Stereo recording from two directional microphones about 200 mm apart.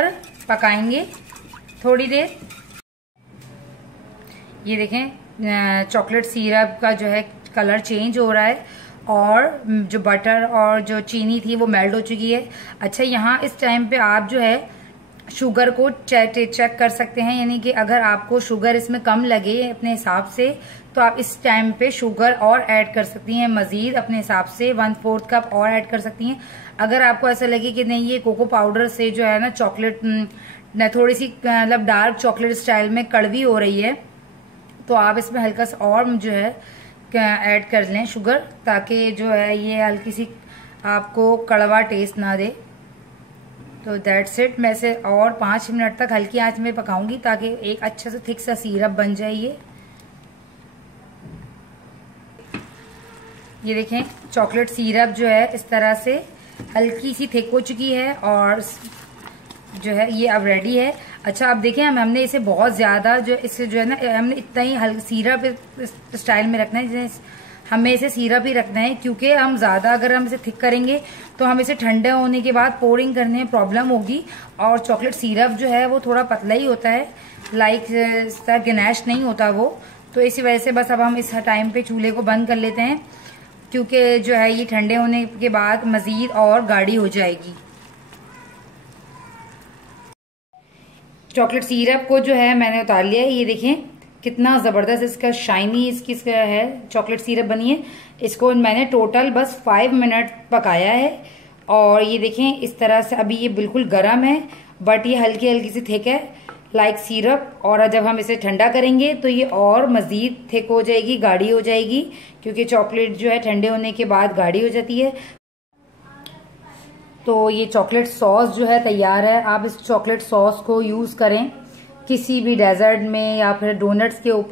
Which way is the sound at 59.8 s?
50° right (ahead or behind).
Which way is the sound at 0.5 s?
50° right (ahead or behind).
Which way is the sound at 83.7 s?
50° right (ahead or behind).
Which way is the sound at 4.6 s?
50° right (ahead or behind).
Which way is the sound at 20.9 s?
45° right (ahead or behind).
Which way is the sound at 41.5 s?
50° right (ahead or behind).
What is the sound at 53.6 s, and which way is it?
A woman's voice, 50° right (ahead or behind).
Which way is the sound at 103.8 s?
40° left (ahead or behind).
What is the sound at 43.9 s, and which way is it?
A woman's voice, 50° right (ahead or behind).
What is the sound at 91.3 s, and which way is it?
A woman's voice, 40° left (ahead or behind).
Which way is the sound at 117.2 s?
25° left (ahead or behind).